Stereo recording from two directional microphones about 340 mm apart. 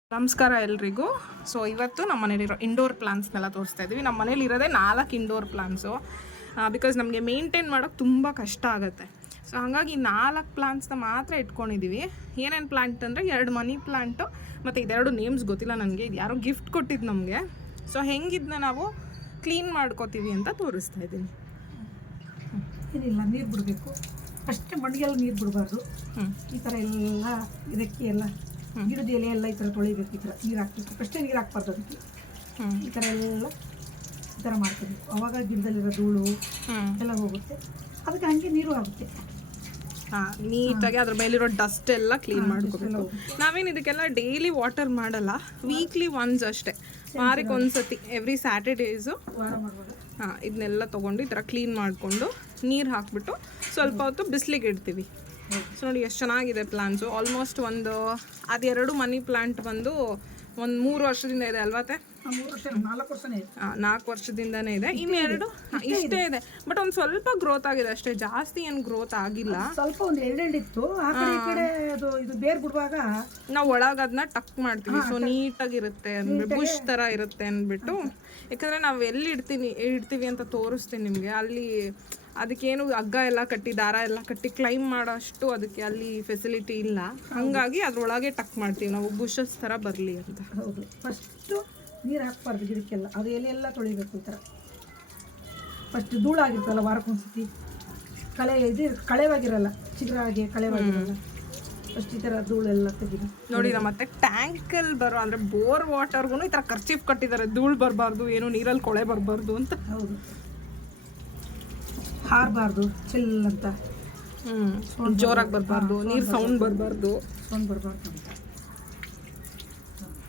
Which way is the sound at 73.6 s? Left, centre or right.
Centre.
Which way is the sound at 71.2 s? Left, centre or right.
Centre.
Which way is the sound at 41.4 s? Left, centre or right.
Centre.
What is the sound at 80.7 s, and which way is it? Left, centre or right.
Speech, centre.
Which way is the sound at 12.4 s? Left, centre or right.
Centre.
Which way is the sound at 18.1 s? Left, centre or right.
Centre.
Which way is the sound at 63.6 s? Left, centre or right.
Centre.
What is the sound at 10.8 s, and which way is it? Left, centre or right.
A woman's voice, left.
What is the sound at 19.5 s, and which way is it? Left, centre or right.
A woman's voice, centre.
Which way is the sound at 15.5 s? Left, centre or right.
Centre.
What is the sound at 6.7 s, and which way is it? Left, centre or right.
A woman's voice, centre.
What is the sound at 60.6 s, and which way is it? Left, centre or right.
Speech, centre.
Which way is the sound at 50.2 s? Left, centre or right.
Centre.